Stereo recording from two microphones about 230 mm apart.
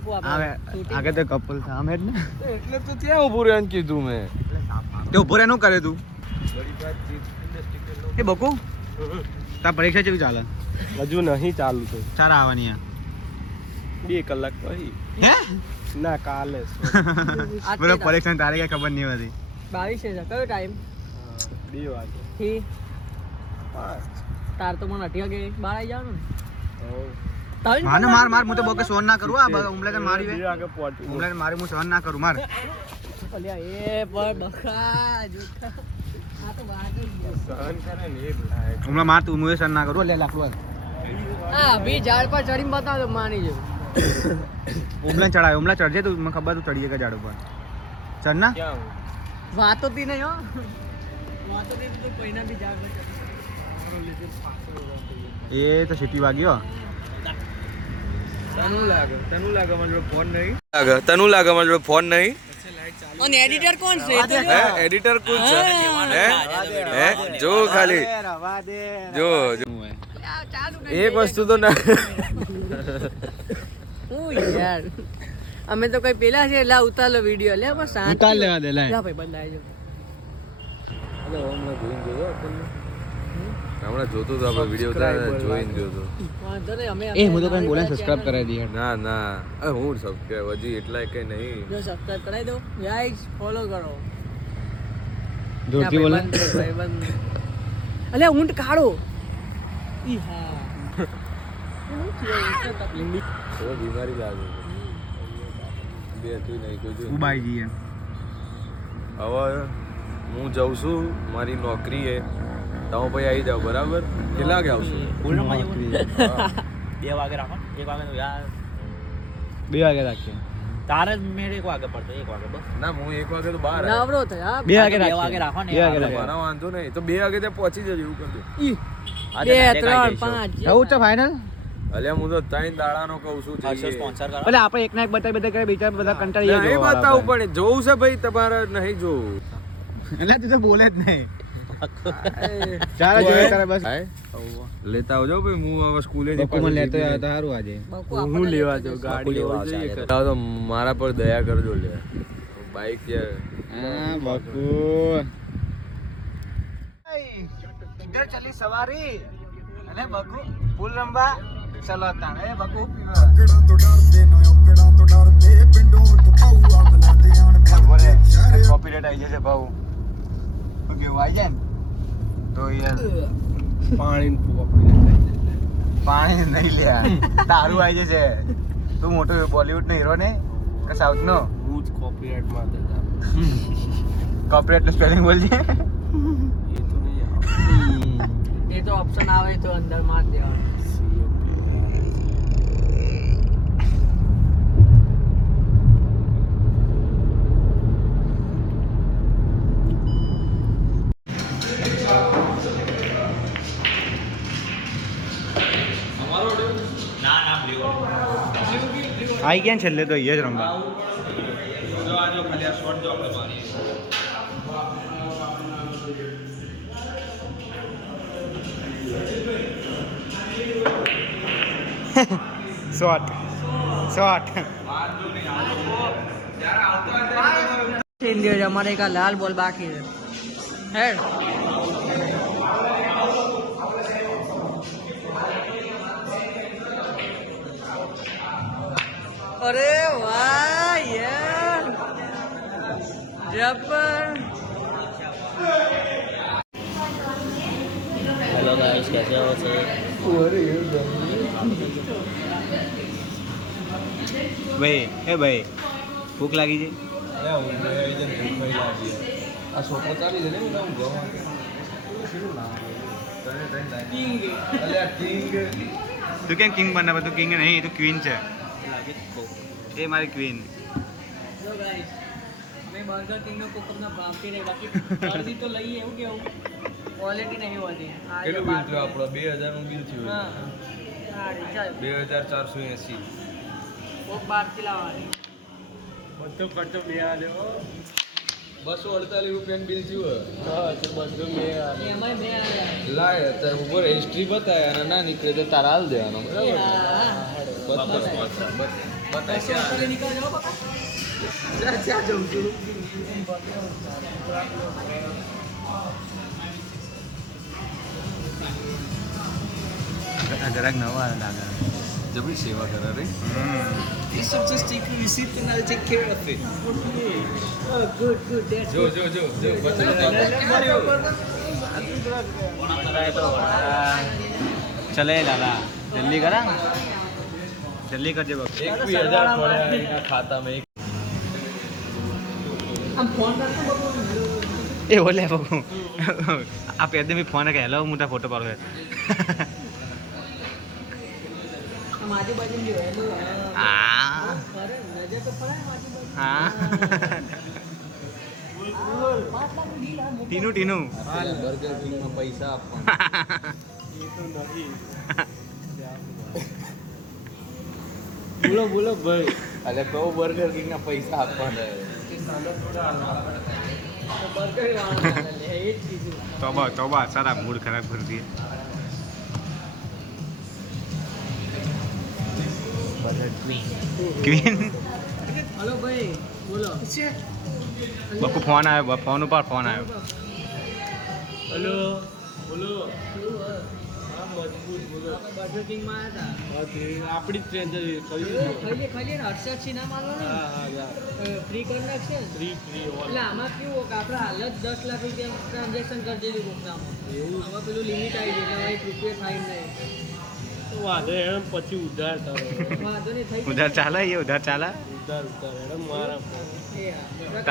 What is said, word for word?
आगे तो कपल था हमें ने એટલે તો ત્યાં ઊભો રહેન કીધું મે તે ઊભો રહેનું કરે તું બડી વાત એ બકુ તા પરીક્ષા કેવી ચાલે હજુ નહીં ચાલુ તો ચાર આવવાની આ બે કલાક પછી હે ના કાલે બરો પરીક્ષા તારીખ ખબર નહીં હતી બાવીસ છે કયો ટાઈમ બે વાગે થી પાંચ તાર તો મને અઠી વાગે બહાર આવી જવાનું હો માને માર માર હું તો બોકે સોન ના કરું આ ઉમલે કે મારી વે આગે પોટ ઉમલે કે મારી હું સોન ના કરું માર અલ્યા એ પર બખા જુઠા આ તો વાત જ સહન કરે ને એ ભલાય ઉમલે માર તું હું સોન ના કરું લે લાકડું આ ભી ઝાડ પર ચડીને બતાવ તો માની જો ઉમલે ચડાય ઉમલે ચડજે તું મને ખબર તું ચડીએ કે ઝાડ ઉપર ચડ ના વાત હોતી નહીં હો વાત હોતી તો કોઈના ભી ઝાડ પર ચડી એ તો સિટી વાગ્યો તનુ લાગે તનુ લાગે મારો ફોન નહીં લાગે તનુ લાગે મારો ફોન નહીં અને એડિટર કોણ છે હે એડિટર કોણ છે હે હે જો ખાલી રવા દે જો એક વસ્તુ તો ના ઓ યાર અમે તો કઈ પેલા છે લા ઉતાર લો વિડિયો લે બસ શાંતિ ઉતાર લેવા દે લા લા ભાઈ બંધ આવી જો અરે હમણાં જોઈન જોજો આપણને હમણાં જોતો તો આપણે વિડિયો ઉતાર જોઈન જોતો વાંધો નહીં અમે એ હું તો કઈ બોલે સબસ્ક્રાઇબ કરાવી દઈએ ના ના હું સબસ્ક્રાઇબ હજી એટલા કઈ નહીં જો સબસ્ક્રાઇબ કરાવી દો ગાઈસ ફોલો કરો જોતી બોલે ભાઈ બંધ અલે ઊંટ કાઢો ઈ હા वो बीमारी लागे બે તું નહીં કોઈ ઉબાઈ ગઈ હવે હું જાઉં છું મારી નોકરી હે તમે ભાઈ આવી જાવ બરાબર કેટલા વાગે આવશો પૂર્ણ માં બે વાગે રાખો એક વાગે તો યાર બે વાગે રાખીએ તારે મેરે એક વાગે પડતો એક વાગે બસ ના હું એક વાગે તો બહાર નવરો થયા બે વાગે બે વાગે રાખો ને બે વાગે રાખો વાંધો નહીં તો બે વાગે ત્યાં પહોંચી જજો એવું કરજો ઈ બે ત્રણ પાંચ જવું છે ફાઇનલ અલ્યા હું તો ત્રણ દાડાનો કહું છું જે સ્પોન્સર કરો ભલે આપણે એક ના એક બતાવી બતાવી કરે બીજા બધા કંટાળી જાય એ બતાવું પણ જોવું છે ભાઈ તમારે નહીં જોવું એટલે તું તો બોલે જ નહીં ચાલો જોઈએ તારે બસ લેતા આવજો ભાઈ હું હવે સ્કૂલે થી બકુ મને લેતો આવ્યો તો સારું આજે હું લેવા જાવ ગાડી લેવા જોઈએ તો મારા પર દયા કરજો લે બાઈક યાર હા બકુ ઇધર ચલી સવારી અને બકુ ફૂલ રંબા चलो ताने बकू ओकड़ा तो डर दे नो ओकड़ा तो डर दे पिंडो तो पाऊ आगला दे आन बोले कॉपीराइट आई जैसे पाऊ ओके आई जान तो यार पानी कॉपीराइट पानी नहीं ले दारू आई जैसे तू मोटो बॉलीवुड नो हीरो ने का साउथ नो હું જ कॉपीराइट માં દેતા कॉपीराइट નો સ્પેલિંग બોલ જે ये तो नहीं ये तो ऑप्शन आवे तो अंदर मार देवा आई ગયા છેલ્લે તો અહીંયા જ રમવા જો આજો ખાલી આ શોટ જો આપણે મારીએ શોર્ટ શોર્ટ हमारे का लाल बॉल बाकी है अरे वाह यार जब हेलो गाइस कैसे हो भाई ए भाई भूख लगी जी तू क्या किंग बनना तू किंग नहीं तू क्वीन है ये हमारी क्वीन मैं बर्गर किंग को अपना बाकी रे बाकी अर्जी तो लई है કે क्वालिटी नहीं होती કેટલું બિલ થયું આપણો બે હજાર નું બિલ થયું હા બે હજાર ચારસો એંસી ઓ બાર થી લાવવાની બધો ખર્ચો બે આલ્યો બસો અડતાલીસ રૂપિયાનું બિલ થયું હા તો બધું મે આલ્યો એમાં મે આલ્યા લાય તો ઉપર હિસ્ટ્રી બતાય અને ના નીકળે તો તારા હાલ દેવાનો બરાબર હા બસ બસ બતાય છે નીકળ જાવ પકા જા જા જઉં છું જરાક નવા લાગે જબરી સેવા કરે રે This is just take a receipt and I'll take care of it. Okay. Oh, good, good. That's jo, jo, jo, jo. What's the चले लाला जल्दी करा जल्दी कर दे बस एक भी हजार पड़ा है इनका खाता में हम फोन करते बबू ए बोले बबू आप यदि भी फोन के हेलो मोटा फोटो पाडो है माझी बाजू जो है लो हां अरे नजर तो पड़ा है माझी बाजू हां टीनू टीनू हाल बर्गर किंग में पैसा आपको ये तो नहीं बोलो बोलो भाई अरे तो बर्गर किंग ना पैसा आपवाना है साला थोड़ा बर्गर वाला ले ये चीज तौबा तौबा सारा मूड खराब कर दिए बर्गर क्वीन क्वीन हेलो भाई बोलो बक्कू फोन आया फोन ऊपर फोन आया हेलो बोलो हां मजबूत बोलो बर्गर किंग में आया था આપડી ટ્રેન ખાલી ખાલી ખાલી હર્ષદ સિનેમા માલો ને હા હા યાર ફ્રી કરી નાખશે ફ્રી ફ્રી એટલે આમાં કેવું કે આપણે હાલ જ દસ લાખ રૂપિયા ટ્રાન્ઝેક્શન કરી દીધું કોકનામાં એવું આમાં પેલું લિમિટ આવી ગઈ એટલે એક રૂપિયા થાય નહીં તો વાદે એમ પછી ઉધાર કરો વાદો નહીં થઈ ઉધાર ચાલે એ ઉધાર ચાલે ઉધાર ઉધાર એમ મારા એ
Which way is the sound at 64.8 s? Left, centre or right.
Centre.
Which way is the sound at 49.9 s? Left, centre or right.
Centre.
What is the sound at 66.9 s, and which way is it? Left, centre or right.
Speech, centre.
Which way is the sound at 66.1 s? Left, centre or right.
Centre.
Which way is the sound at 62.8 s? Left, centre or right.
Left.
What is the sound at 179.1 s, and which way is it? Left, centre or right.
Speech, centre.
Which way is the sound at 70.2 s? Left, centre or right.
Centre.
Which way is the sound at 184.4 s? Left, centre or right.
Centre.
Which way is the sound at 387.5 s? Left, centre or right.
Centre.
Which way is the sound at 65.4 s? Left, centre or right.
Left.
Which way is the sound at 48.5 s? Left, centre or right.
Centre.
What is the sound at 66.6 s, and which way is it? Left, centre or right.
Speech, centre.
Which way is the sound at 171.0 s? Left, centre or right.
Centre.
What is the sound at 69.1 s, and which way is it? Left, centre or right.
Speech, centre.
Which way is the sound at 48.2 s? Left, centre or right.
Centre.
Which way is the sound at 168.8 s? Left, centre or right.
Centre.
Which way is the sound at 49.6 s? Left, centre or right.
Centre.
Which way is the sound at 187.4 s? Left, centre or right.
Centre.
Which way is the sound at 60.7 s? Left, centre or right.
Centre.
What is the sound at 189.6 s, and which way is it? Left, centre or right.
Speech, left.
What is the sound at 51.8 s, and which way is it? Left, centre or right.
Speech, right.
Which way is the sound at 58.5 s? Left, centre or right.
Right.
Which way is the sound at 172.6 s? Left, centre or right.
Centre.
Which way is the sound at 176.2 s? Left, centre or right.
Centre.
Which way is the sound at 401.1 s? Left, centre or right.
Centre.